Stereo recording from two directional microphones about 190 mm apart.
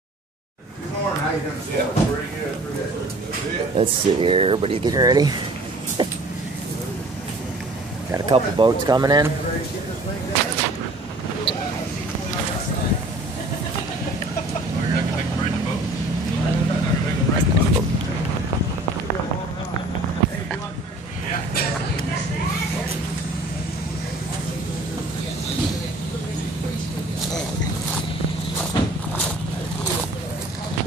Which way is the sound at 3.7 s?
30° right (ahead or behind).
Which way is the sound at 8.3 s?
25° right (ahead or behind).